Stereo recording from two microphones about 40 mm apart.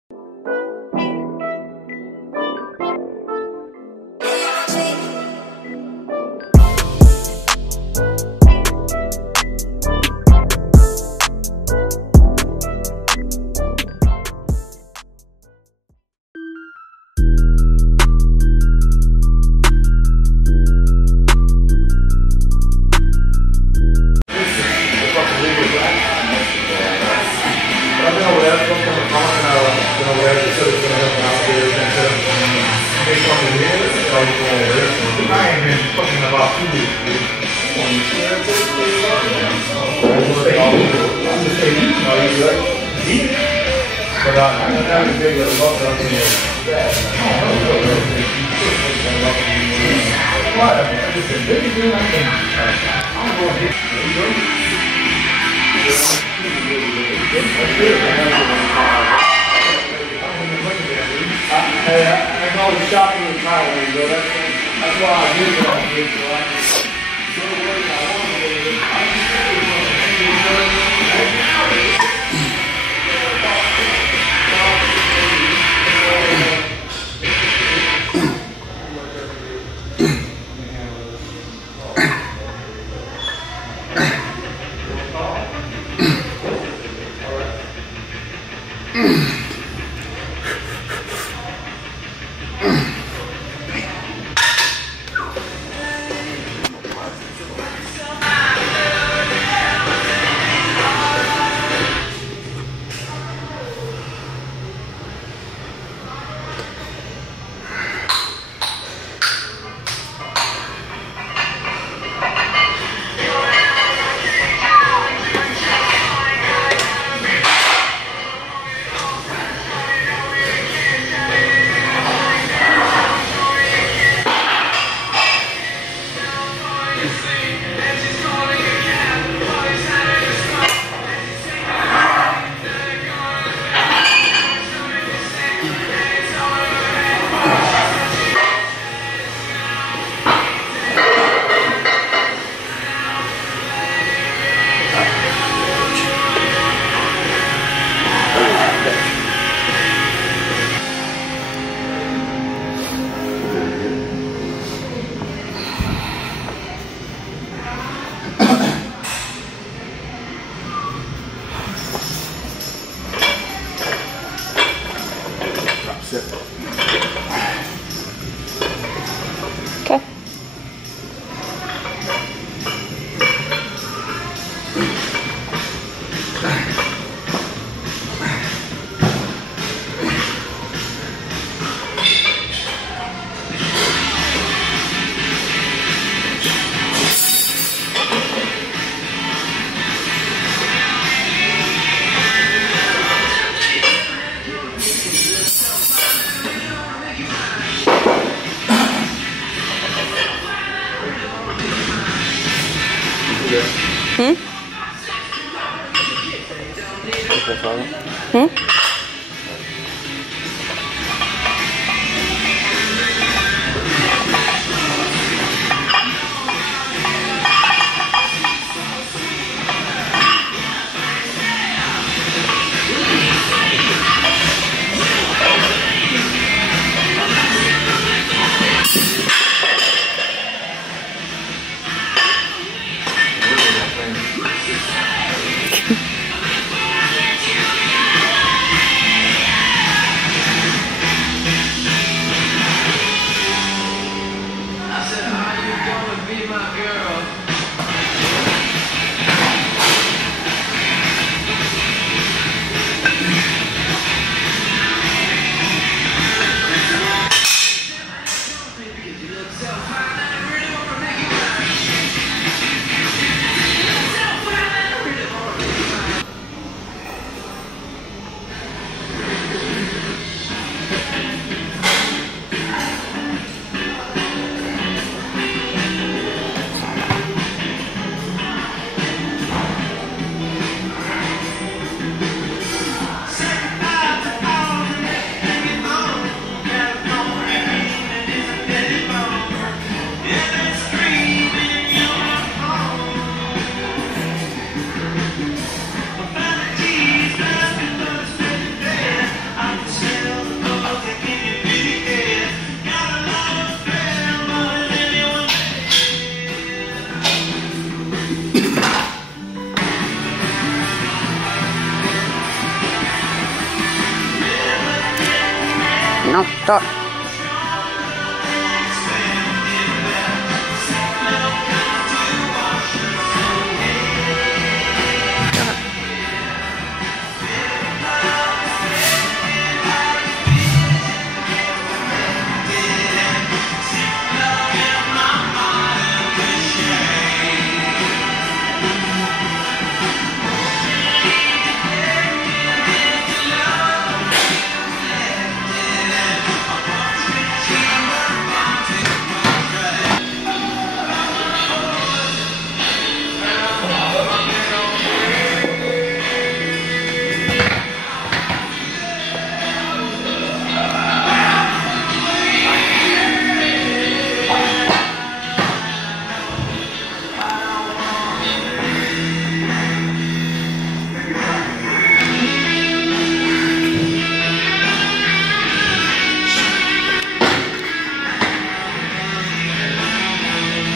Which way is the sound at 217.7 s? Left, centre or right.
Centre.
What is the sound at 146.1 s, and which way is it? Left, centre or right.
Music, left.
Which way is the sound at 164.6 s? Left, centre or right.
Centre.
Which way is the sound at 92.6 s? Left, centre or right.
Centre.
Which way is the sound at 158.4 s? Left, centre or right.
Left.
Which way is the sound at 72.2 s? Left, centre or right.
Centre.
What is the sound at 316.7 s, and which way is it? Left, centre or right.
Speech, centre.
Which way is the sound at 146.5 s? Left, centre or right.
Centre.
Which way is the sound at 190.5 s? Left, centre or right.
Centre.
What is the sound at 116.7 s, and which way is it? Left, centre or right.
Music, centre.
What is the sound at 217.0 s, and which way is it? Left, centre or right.
Music, centre.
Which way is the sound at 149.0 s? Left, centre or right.
Centre.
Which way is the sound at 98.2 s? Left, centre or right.
Centre.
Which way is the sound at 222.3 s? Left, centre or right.
Centre.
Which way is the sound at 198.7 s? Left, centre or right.
Centre.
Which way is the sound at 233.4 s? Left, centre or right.
Centre.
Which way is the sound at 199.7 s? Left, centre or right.
Centre.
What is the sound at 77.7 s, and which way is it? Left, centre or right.
Music, centre.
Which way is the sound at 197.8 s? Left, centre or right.
Centre.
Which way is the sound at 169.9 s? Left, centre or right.
Centre.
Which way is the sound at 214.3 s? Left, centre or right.
Left.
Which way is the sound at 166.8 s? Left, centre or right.
Centre.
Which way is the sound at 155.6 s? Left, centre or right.
Right.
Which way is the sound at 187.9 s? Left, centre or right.
Centre.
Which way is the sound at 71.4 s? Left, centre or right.
Centre.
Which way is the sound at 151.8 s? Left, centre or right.
Centre.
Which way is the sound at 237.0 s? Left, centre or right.
Centre.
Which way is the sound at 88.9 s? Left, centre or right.
Centre.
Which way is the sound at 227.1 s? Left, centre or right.
Centre.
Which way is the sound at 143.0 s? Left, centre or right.
Centre.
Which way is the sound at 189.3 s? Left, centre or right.
Centre.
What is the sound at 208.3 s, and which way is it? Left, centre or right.
Dishes, right.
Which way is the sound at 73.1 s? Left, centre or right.
Centre.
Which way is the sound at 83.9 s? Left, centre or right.
Centre.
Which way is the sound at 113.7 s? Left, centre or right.
Centre.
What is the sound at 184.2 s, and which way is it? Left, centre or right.
Music, centre.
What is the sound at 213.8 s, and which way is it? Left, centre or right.
Music, left.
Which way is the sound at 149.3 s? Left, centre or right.
Centre.